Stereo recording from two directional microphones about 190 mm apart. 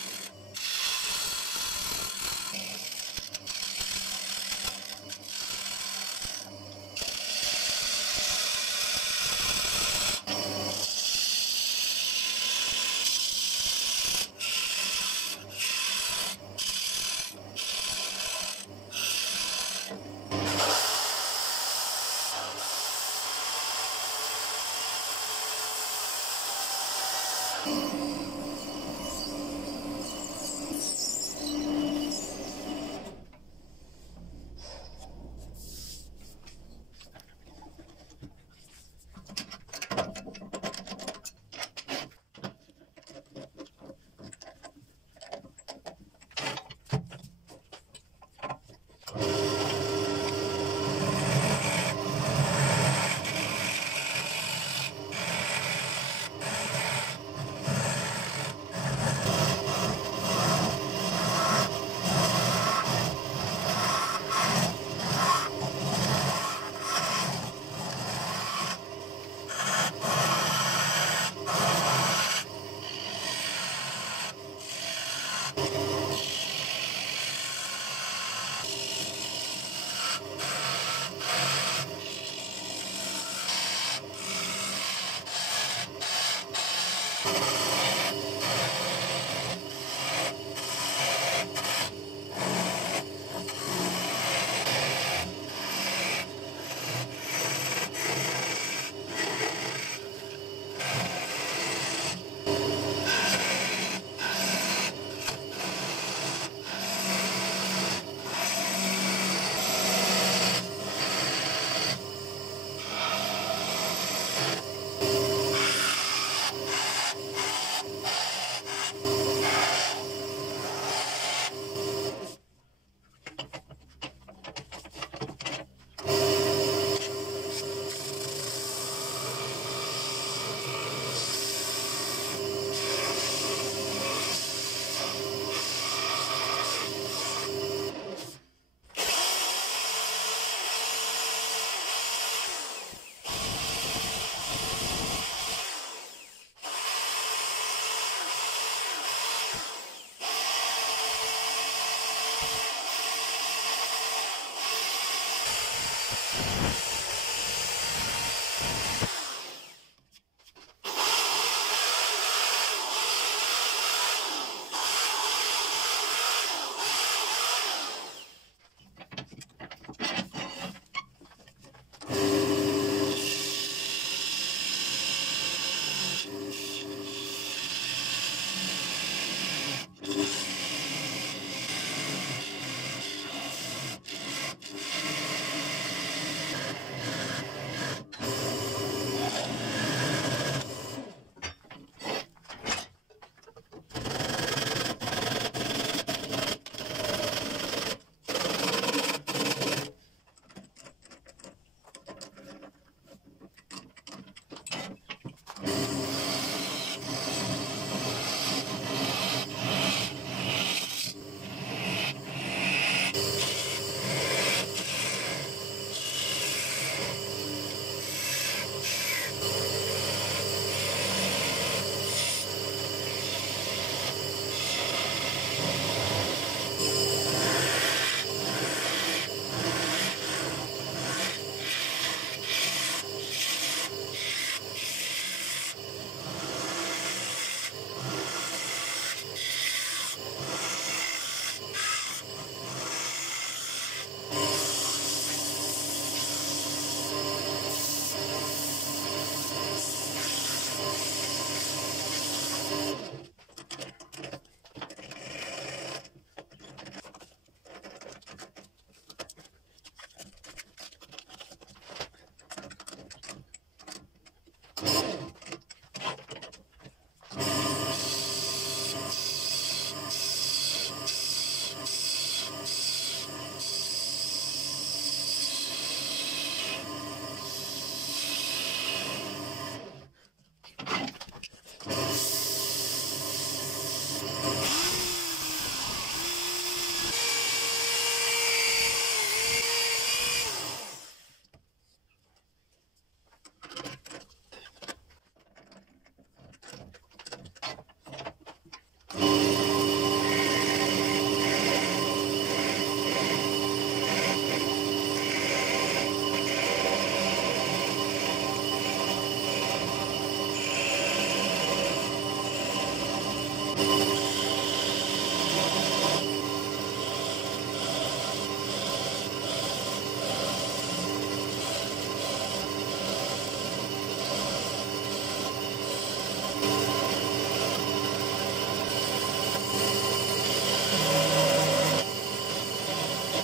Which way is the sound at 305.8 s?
30° right (ahead or behind).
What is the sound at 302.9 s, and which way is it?
Train, 35° right (ahead or behind).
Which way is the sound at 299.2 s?
30° right (ahead or behind).